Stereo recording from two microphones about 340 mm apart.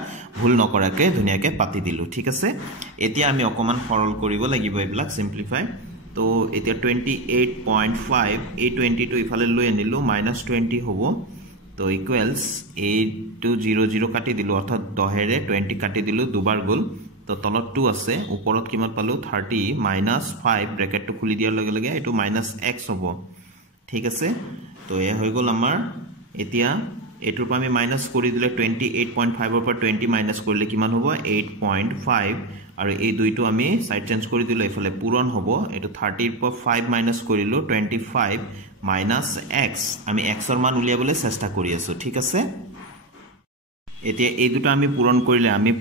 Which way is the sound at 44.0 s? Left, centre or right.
Right.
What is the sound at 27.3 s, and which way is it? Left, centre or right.
Speech, right.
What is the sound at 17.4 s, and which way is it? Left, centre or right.
Speech, right.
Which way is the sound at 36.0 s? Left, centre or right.
Right.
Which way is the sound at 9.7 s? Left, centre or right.
Right.